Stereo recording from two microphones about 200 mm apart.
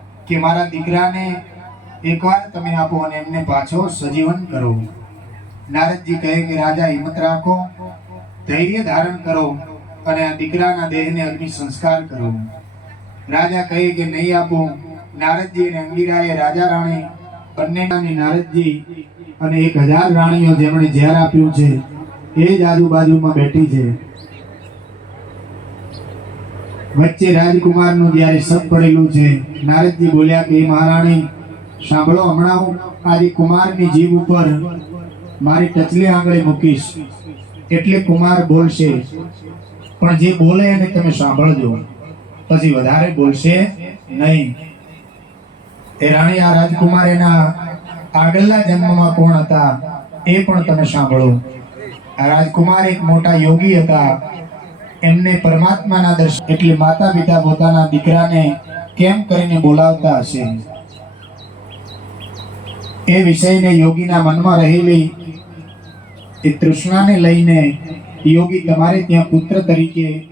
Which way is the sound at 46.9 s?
30° right (ahead or behind).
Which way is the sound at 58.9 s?
25° right (ahead or behind).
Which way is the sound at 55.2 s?
25° right (ahead or behind).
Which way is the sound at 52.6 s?
20° right (ahead or behind).